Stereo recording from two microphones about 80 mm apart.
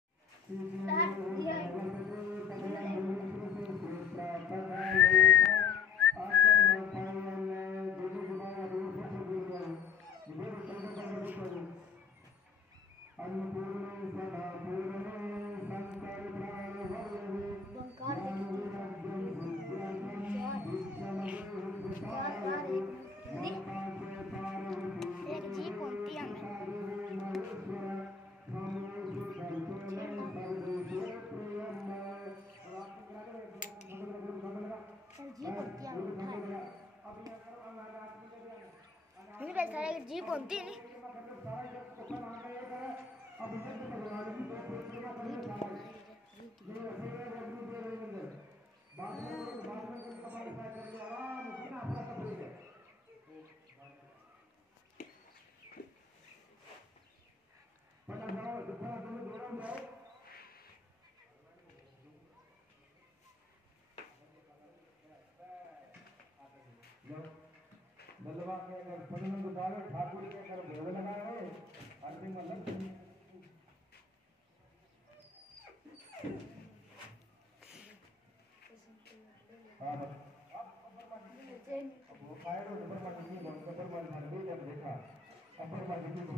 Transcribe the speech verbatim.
jeep होती नहीं बलवा के अगर पढ़ने के बाद ठाकुर के अगर भोग लगाए हो आरती में लग हाँ बस अब वो खाए तो ऊपर माटी नहीं बन ऊपर माटी नहीं जब देखा ऊपर माटी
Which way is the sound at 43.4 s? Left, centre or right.
Centre.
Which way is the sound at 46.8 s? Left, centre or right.
Right.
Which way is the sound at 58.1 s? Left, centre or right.
Right.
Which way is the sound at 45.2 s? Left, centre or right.
Centre.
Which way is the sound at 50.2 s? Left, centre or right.
Centre.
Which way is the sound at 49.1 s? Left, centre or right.
Centre.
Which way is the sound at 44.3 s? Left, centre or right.
Right.